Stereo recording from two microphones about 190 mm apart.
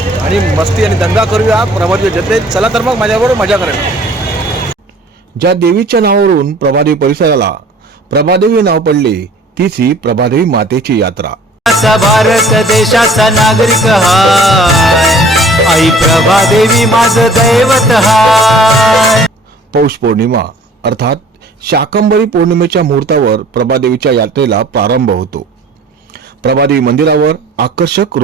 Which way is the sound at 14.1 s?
Centre (ahead or behind).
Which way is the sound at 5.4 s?
55° right (ahead or behind).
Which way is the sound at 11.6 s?
Centre (ahead or behind).